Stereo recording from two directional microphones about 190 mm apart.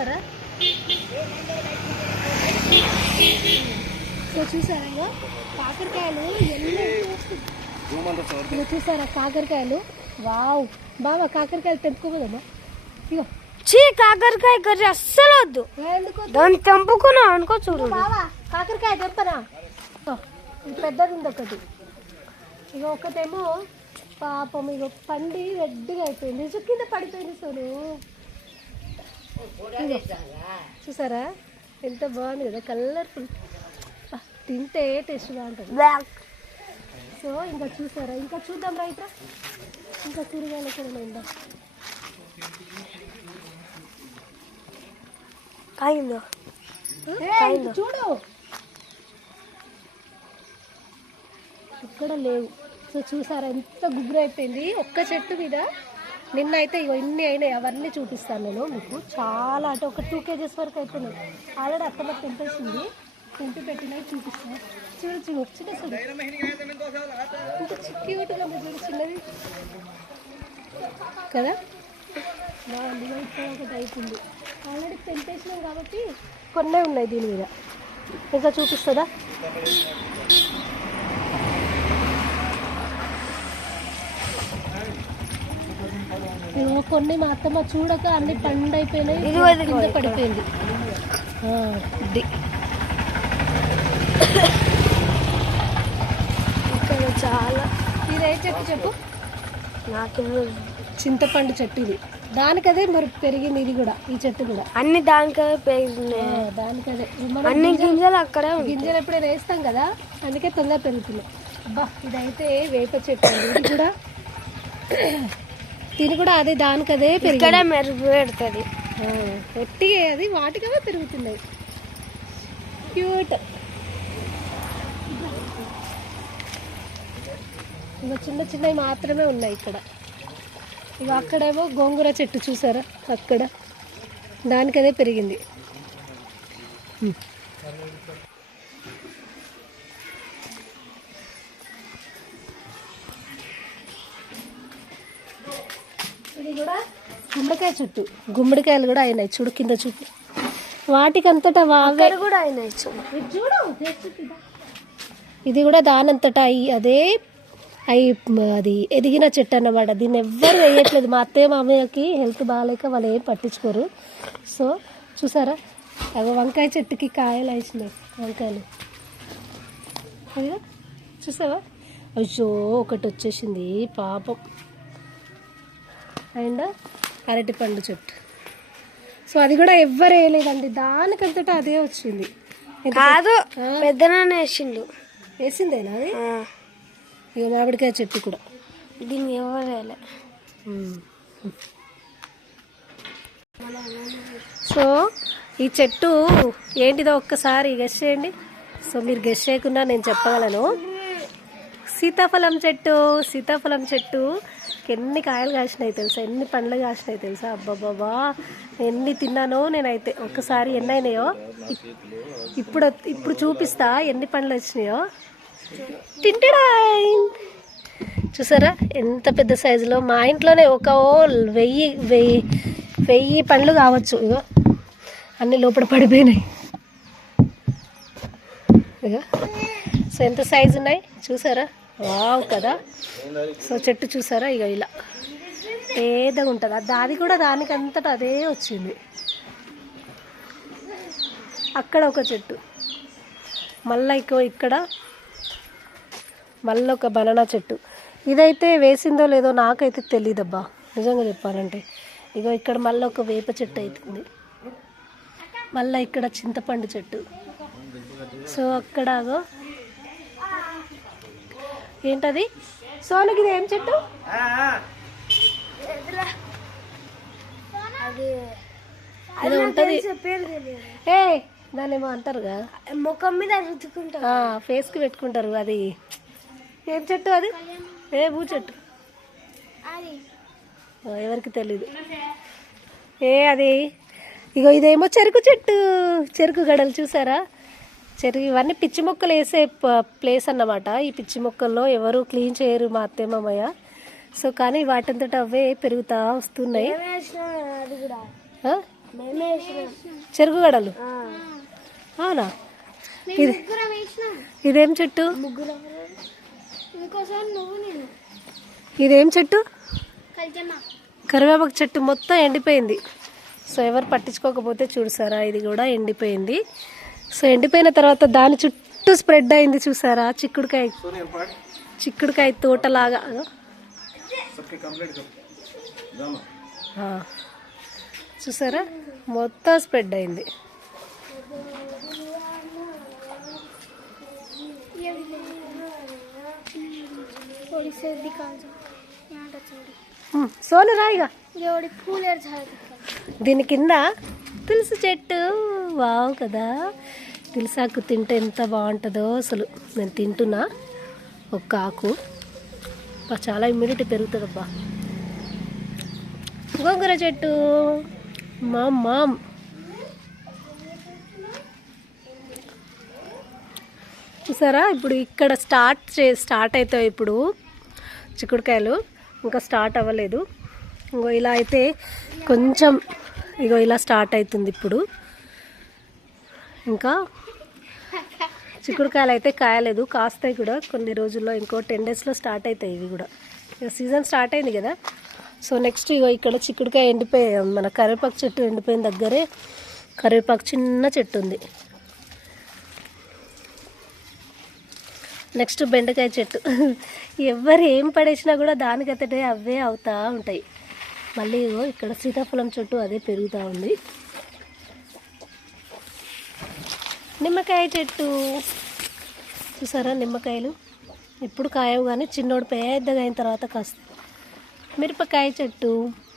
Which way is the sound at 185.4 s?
55° right (ahead or behind).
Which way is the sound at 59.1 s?
25° right (ahead or behind).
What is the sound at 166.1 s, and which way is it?
Speech, 40° right (ahead or behind).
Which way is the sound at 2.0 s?
45° left (ahead or behind).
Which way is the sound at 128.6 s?
40° right (ahead or behind).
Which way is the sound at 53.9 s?
50° right (ahead or behind).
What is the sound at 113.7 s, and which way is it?
Speech, 55° right (ahead or behind).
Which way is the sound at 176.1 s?
5° right (ahead or behind).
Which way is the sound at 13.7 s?
5° left (ahead or behind).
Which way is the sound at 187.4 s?
45° right (ahead or behind).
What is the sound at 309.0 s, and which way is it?
Speech, 20° right (ahead or behind).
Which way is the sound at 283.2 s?
10° right (ahead or behind).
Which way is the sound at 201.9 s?
10° left (ahead or behind).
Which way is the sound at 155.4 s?
40° right (ahead or behind).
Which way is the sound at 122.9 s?
45° right (ahead or behind).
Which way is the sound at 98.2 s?
50° right (ahead or behind).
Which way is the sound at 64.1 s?
10° left (ahead or behind).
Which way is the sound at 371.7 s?
20° right (ahead or behind).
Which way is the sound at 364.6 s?
5° left (ahead or behind).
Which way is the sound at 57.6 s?
35° right (ahead or behind).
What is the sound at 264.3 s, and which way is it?
Speech, 10° right (ahead or behind).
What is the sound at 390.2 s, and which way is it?
Speech, 5° right (ahead or behind).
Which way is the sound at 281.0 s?
10° left (ahead or behind).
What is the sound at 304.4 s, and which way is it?
Speech, 10° right (ahead or behind).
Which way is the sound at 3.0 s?
40° right (ahead or behind).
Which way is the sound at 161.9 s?
30° right (ahead or behind).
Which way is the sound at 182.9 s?
Centre (ahead or behind).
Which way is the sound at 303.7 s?
40° left (ahead or behind).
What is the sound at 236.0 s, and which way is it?
Speech, 10° left (ahead or behind).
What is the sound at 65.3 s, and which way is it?
Speech, 40° right (ahead or behind).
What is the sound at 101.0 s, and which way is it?
Speech, 55° right (ahead or behind).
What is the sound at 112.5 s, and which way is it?
Speech, 55° right (ahead or behind).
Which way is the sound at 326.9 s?
10° left (ahead or behind).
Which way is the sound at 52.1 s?
35° right (ahead or behind).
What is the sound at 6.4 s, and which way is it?
Speech, 50° right (ahead or behind).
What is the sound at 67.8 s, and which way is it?
Speech, 40° right (ahead or behind).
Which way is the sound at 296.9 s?
15° left (ahead or behind).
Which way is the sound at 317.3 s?
20° right (ahead or behind).